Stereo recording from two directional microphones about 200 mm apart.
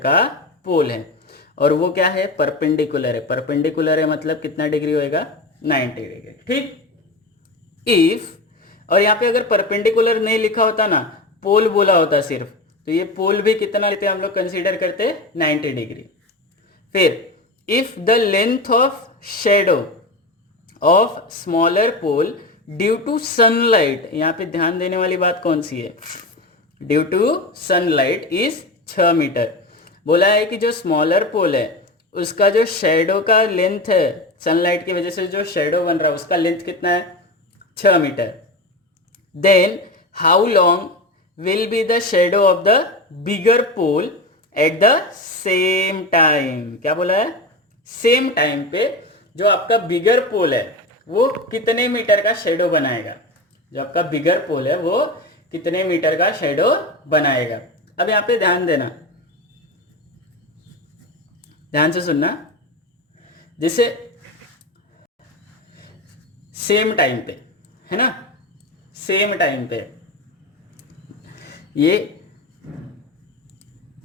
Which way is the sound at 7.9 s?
50° left (ahead or behind).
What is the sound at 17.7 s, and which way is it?
Speech, 50° left (ahead or behind).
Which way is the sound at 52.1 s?
50° left (ahead or behind).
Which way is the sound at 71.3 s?
55° left (ahead or behind).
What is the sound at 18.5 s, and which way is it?
Speech, 50° left (ahead or behind).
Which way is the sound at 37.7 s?
55° left (ahead or behind).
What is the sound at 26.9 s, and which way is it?
Speech, 50° left (ahead or behind).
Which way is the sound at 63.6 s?
50° left (ahead or behind).